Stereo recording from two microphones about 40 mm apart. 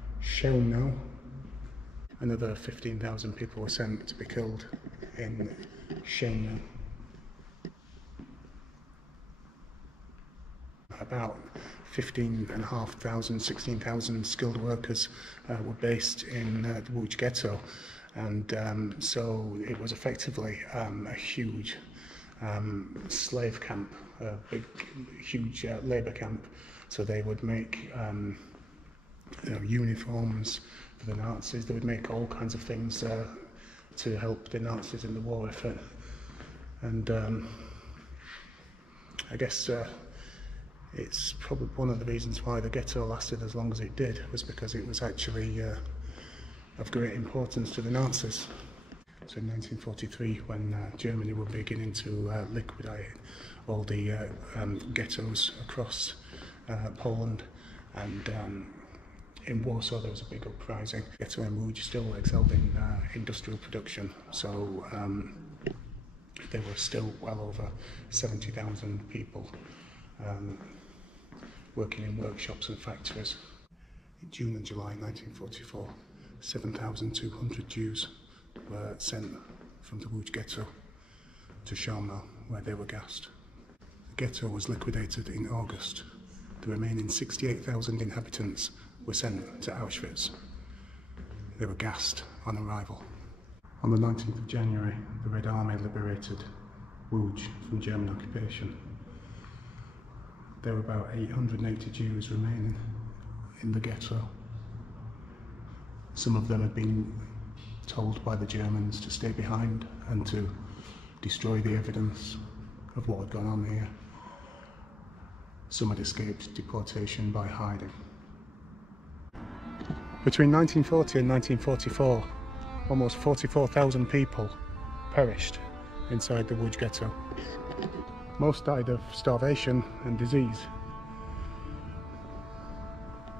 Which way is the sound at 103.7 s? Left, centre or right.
Right.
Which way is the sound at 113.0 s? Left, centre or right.
Right.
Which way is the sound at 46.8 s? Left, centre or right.
Right.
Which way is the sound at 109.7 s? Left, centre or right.
Right.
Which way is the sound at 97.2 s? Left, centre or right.
Right.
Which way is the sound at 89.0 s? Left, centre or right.
Right.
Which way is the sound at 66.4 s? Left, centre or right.
Right.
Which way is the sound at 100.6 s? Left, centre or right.
Right.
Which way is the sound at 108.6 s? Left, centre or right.
Right.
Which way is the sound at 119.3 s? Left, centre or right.
Centre.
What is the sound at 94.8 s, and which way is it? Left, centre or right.
A man's voice, right.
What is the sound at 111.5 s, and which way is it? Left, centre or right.
Speech, right.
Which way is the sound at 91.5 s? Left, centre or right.
Right.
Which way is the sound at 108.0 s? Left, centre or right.
Right.